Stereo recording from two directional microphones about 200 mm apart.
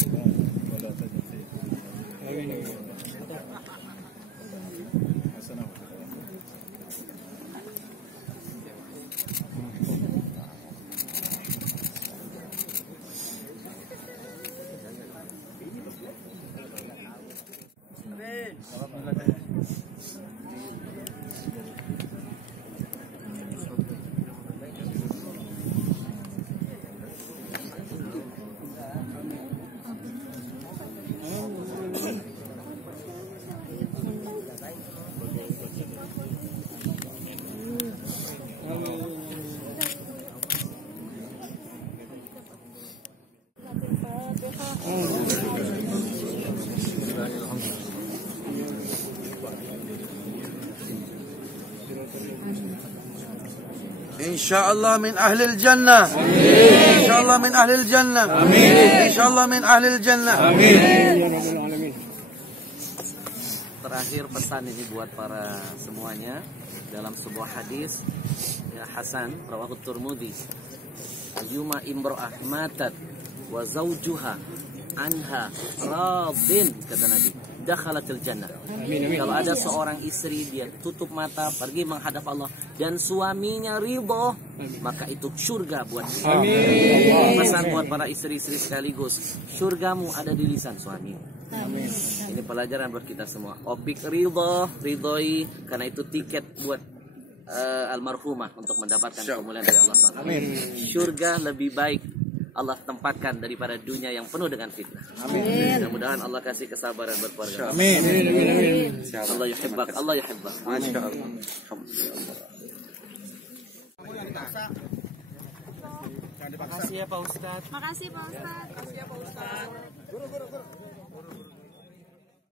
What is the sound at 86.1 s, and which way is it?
Speech, 50° right (ahead or behind).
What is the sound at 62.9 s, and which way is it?
Music, 15° left (ahead or behind).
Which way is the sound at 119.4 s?
45° left (ahead or behind).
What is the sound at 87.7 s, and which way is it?
A man's voice, 10° right (ahead or behind).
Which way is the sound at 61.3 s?
50° right (ahead or behind).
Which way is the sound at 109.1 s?
5° right (ahead or behind).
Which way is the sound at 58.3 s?
30° right (ahead or behind).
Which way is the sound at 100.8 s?
10° right (ahead or behind).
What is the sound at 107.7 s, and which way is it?
A man's voice, 25° right (ahead or behind).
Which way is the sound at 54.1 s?
Centre (ahead or behind).